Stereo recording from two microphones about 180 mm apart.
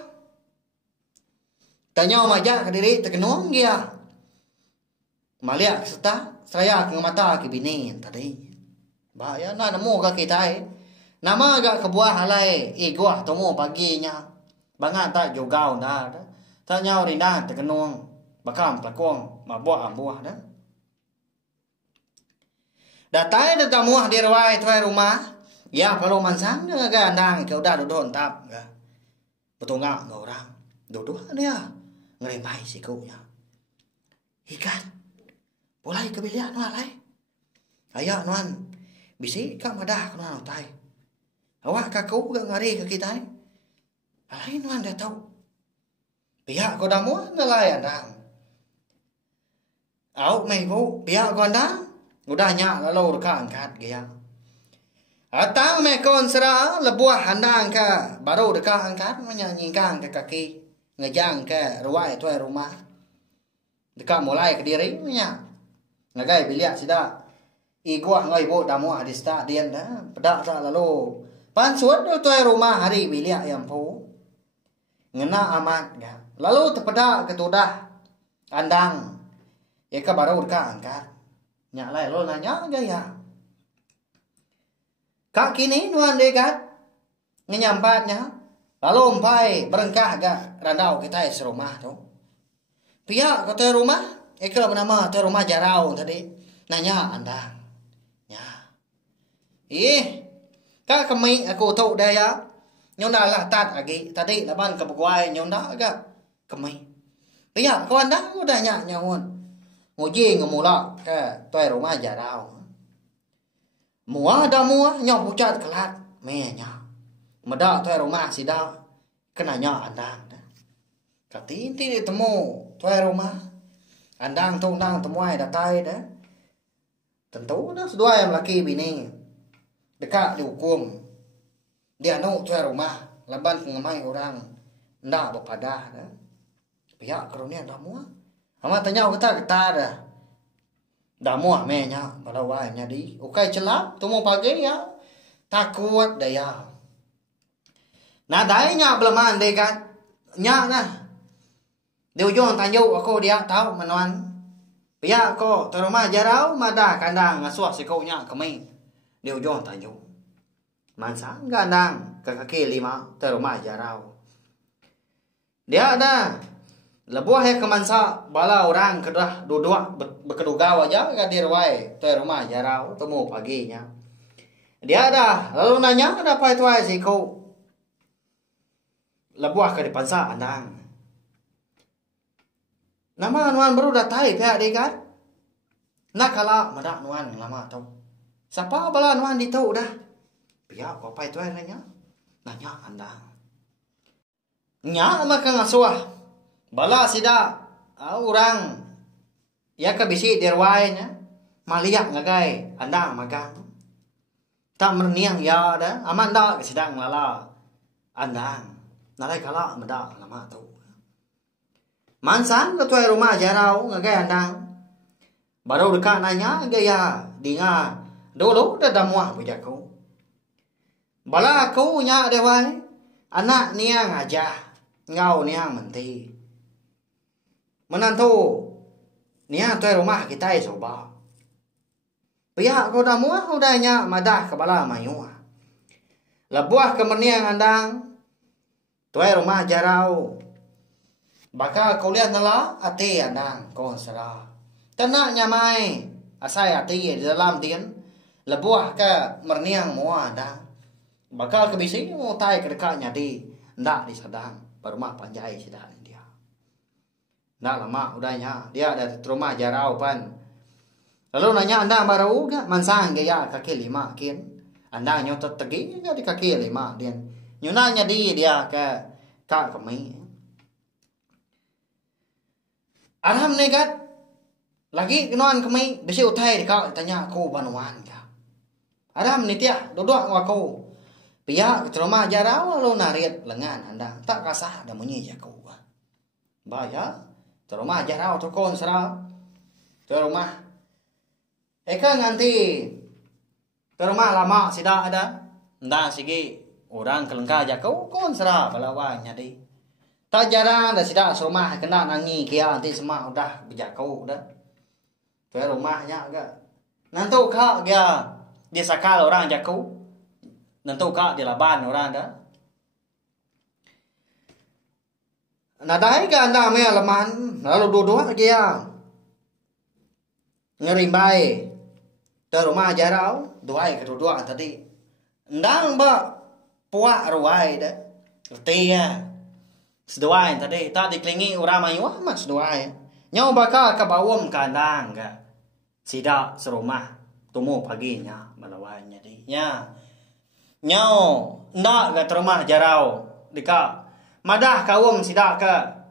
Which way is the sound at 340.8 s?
30° right (ahead or behind).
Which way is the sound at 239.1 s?
20° right (ahead or behind).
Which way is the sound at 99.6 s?
35° right (ahead or behind).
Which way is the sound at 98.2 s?
35° right (ahead or behind).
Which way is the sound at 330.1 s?
20° right (ahead or behind).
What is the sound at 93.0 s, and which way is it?
A woman's voice, 35° right (ahead or behind).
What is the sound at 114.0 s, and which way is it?
Speech, 25° right (ahead or behind).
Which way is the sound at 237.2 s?
Centre (ahead or behind).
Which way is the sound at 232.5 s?
20° right (ahead or behind).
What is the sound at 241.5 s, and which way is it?
Speech, 35° right (ahead or behind).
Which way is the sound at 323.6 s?
30° right (ahead or behind).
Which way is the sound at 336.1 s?
15° right (ahead or behind).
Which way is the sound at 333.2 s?
30° right (ahead or behind).